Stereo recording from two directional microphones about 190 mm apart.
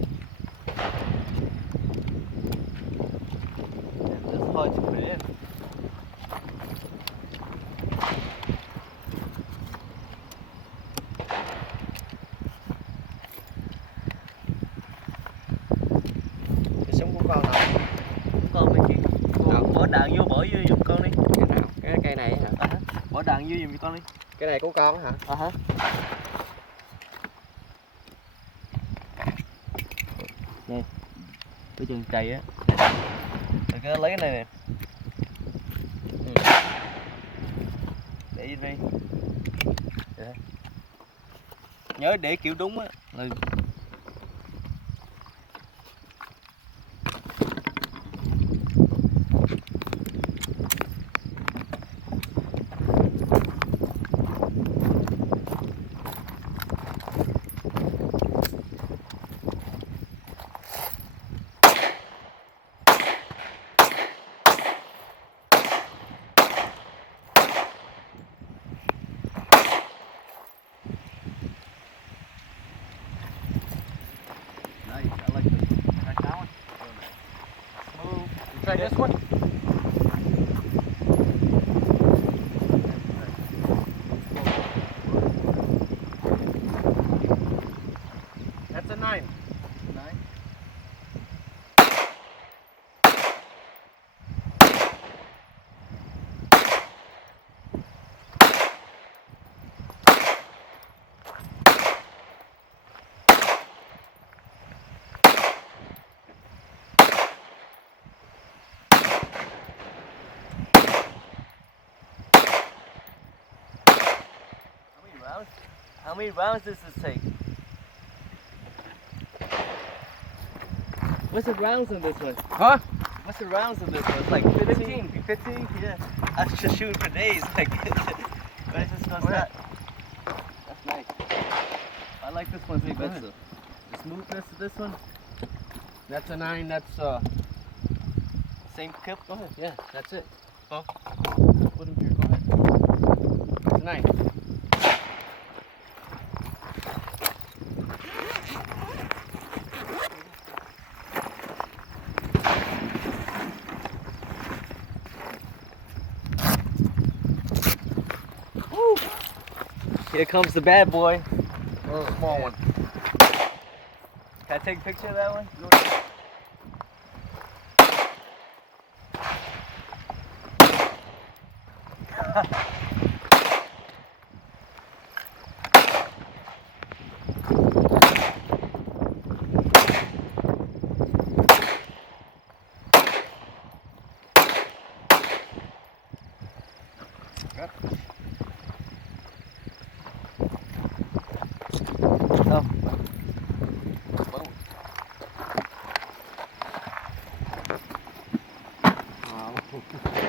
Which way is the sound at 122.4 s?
10° right (ahead or behind).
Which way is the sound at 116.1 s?
10° left (ahead or behind).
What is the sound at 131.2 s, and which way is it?
Clip-clop, 40° left (ahead or behind).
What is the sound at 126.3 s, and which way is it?
Speech, 5° right (ahead or behind).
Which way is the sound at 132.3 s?
Centre (ahead or behind).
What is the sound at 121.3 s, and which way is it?
Speech, 50° left (ahead or behind).